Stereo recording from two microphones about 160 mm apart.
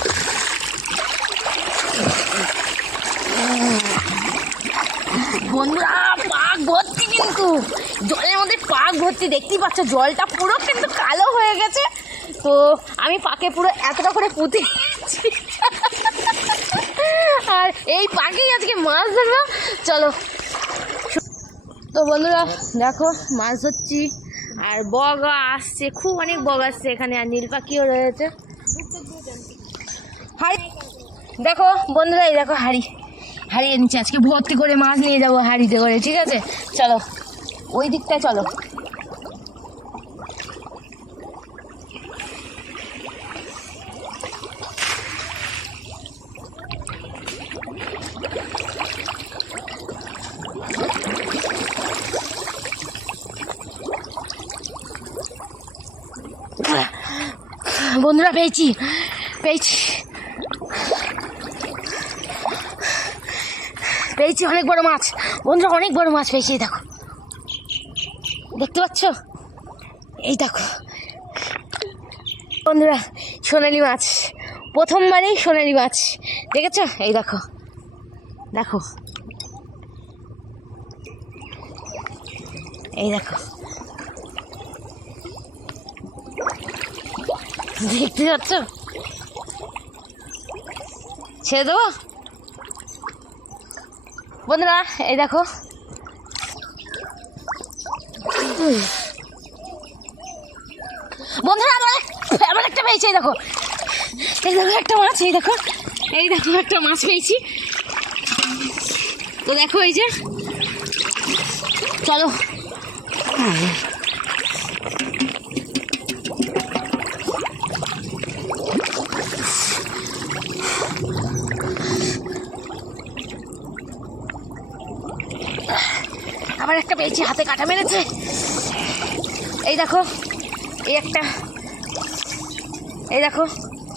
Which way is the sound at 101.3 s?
25° left (ahead or behind).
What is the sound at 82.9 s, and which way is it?
A woman's voice, 25° left (ahead or behind).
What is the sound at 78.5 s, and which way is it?
A woman's voice, 25° left (ahead or behind).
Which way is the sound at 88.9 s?
15° left (ahead or behind).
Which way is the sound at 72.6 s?
25° left (ahead or behind).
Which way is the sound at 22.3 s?
Centre (ahead or behind).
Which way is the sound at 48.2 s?
30° right (ahead or behind).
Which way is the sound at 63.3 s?
20° left (ahead or behind).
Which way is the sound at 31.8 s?
20° left (ahead or behind).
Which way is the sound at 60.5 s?
Centre (ahead or behind).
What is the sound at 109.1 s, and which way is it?
Splash, 30° right (ahead or behind).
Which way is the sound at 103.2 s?
Centre (ahead or behind).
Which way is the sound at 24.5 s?
55° left (ahead or behind).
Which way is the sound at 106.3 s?
20° right (ahead or behind).